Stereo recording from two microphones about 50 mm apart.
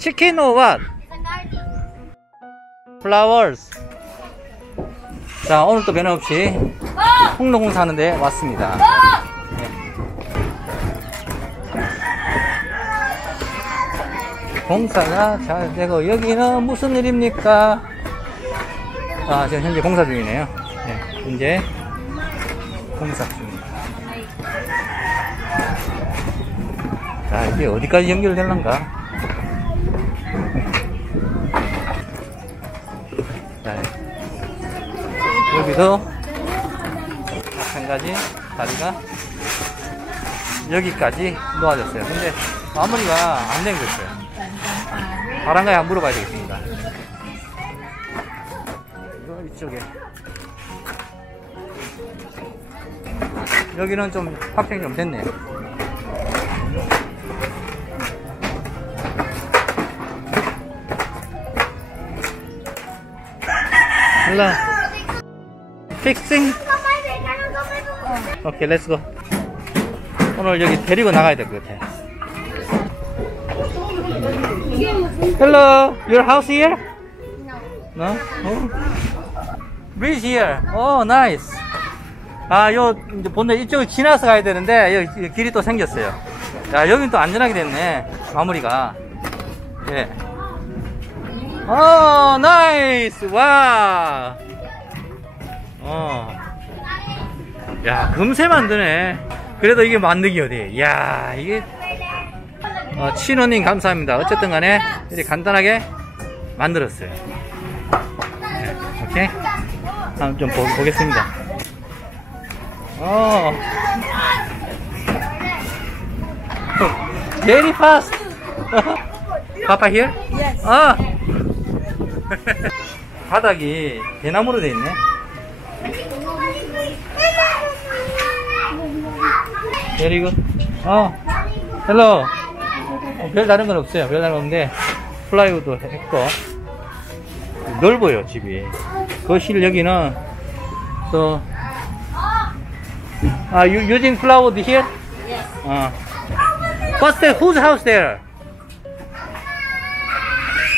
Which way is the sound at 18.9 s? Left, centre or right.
Centre.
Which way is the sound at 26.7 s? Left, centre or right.
Left.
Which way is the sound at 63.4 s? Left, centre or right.
Centre.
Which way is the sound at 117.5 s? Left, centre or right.
Centre.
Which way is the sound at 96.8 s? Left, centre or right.
Left.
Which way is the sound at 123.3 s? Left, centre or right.
Centre.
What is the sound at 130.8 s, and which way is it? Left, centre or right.
Speech, right.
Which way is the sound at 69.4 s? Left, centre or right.
Centre.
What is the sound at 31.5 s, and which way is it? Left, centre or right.
Horse, centre.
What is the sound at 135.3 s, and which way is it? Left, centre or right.
Speech, centre.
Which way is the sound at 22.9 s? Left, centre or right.
Centre.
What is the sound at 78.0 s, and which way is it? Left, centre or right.
Speech, centre.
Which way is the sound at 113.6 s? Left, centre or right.
Centre.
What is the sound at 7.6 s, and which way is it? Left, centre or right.
Speech, centre.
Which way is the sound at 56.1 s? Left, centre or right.
Left.